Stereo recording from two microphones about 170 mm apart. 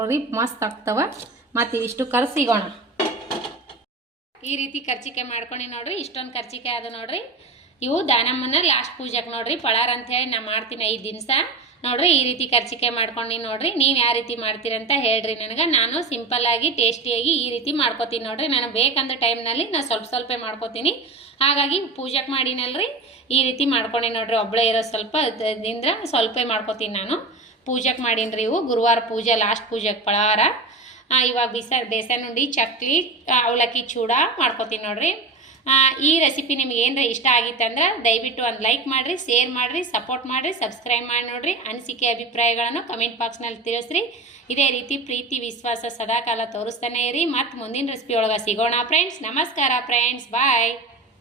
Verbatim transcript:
ನೋಡಿ ಮಸ್ತ್ ಆಗ್ತವ. ಮತ್ತು ಇಷ್ಟು ಕರ್ಸಿಗೋಣ. ಈ ರೀತಿ ಕರ್ಚಿಕಾಯಿ ಮಾಡ್ಕೊಂಡು ನೋಡ್ರಿ. ಇಷ್ಟೊಂದು ಕರ್ಚಿಕಾಯಿ ಅದು ನೋಡ್ರಿ. ಇವು ದಾನಮ್ಮನ ಲಾಸ್ಟ್ ಪೂಜೆಗೆ ನೋಡ್ರಿ ಪಳಾರ ಅಂಥೇಳಿ ನಾ ಮಾಡ್ತೀನಿ ಐದು ದಿವಸ ನೋಡ್ರಿ. ಈ ರೀತಿ ಕರ್ಚಿಕಾಯಿ ಮಾಡ್ಕೊಂಡು ನೋಡ್ರಿ. ನೀವು ಯಾವ ರೀತಿ ಮಾಡ್ತೀರಂತ ಹೇಳ್ರಿ ನನಗೆ. ನಾನು ಸಿಂಪಲ್ಲಾಗಿ ಟೇಸ್ಟಿಯಾಗಿ ಈ ರೀತಿ ಮಾಡ್ಕೋತೀನಿ ನೋಡ್ರಿ. ನಾನು ಬೇಕಂದ ಟೈಮ್ನಲ್ಲಿ ನಾನು ಸ್ವಲ್ಪ ಸ್ವಲ್ಪ ಮಾಡ್ಕೋತೀನಿ. ಹಾಗಾಗಿ ಪೂಜೆಗೆ ಮಾಡಿನಲ್ರಿ ಈ ರೀತಿ ಮಾಡ್ಕೊಂಡೆ ನೋಡ್ರಿ. ಒಬ್ಬಳೇ ಇರೋ ಸ್ವಲ್ಪ ದಿಂದ ಸ್ವಲ್ಪ ಮಾಡ್ಕೋತೀನಿ ನಾನು. ಪೂಜೆಗೆ ಮಾಡೀನಿ ಇವು ಗುರುವಾರ ಪೂಜೆ ಲಾಸ್ಟ್ ಪೂಜೆಗೆ ಪಳಾರ. ಇವಾಗ ಬಿಸ ಬೇಸನ್ ಉಂಡಿ ಚಕ್ಲಿ ಅವಲಕ್ಕಿ ಚೂಡ ಮಾಡ್ಕೋತೀನಿ ನೋಡ್ರಿ. ಈ ರೆಸಿಪಿ ನಿಮ್ಗೆ ಏನರ ಇಷ್ಟ ಆಗಿತ್ತಂದ್ರೆ ದಯವಿಟ್ಟು ಒಂದು ಲೈಕ್ ಮಾಡಿರಿ, ಶೇರ್ ಮಾಡಿರಿ, ಸಪೋರ್ಟ್ ಮಾಡಿರಿ, ಸಬ್ಸ್ಕ್ರೈಬ್ ಮಾಡಿ ನೋಡಿರಿ. ಅನಿಸಿಕೆ ಅಭಿಪ್ರಾಯಗಳನ್ನು ಕಮೆಂಟ್ ಬಾಕ್ಸ್ನಲ್ಲಿ ತಿಳಿಸ್ರಿ. ಇದೇ ರೀತಿ ಪ್ರೀತಿ ವಿಶ್ವಾಸ ಸದಾಕಾಲ ತೋರಿಸ್ತಾನೆ ಇರಿ. ಮತ್ತು ಮುಂದಿನ ರೆಸಿಪಿ ಒಳಗೆ ಸಿಗೋಣ ಫ್ರೆಂಡ್ಸ್. ನಮಸ್ಕಾರ ಫ್ರೆಂಡ್ಸ್, ಬಾಯ್.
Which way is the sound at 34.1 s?
45° left (ahead or behind).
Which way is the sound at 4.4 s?
45° left (ahead or behind).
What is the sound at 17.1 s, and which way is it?
A woman's voice, 40° left (ahead or behind).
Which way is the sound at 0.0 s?
15° right (ahead or behind).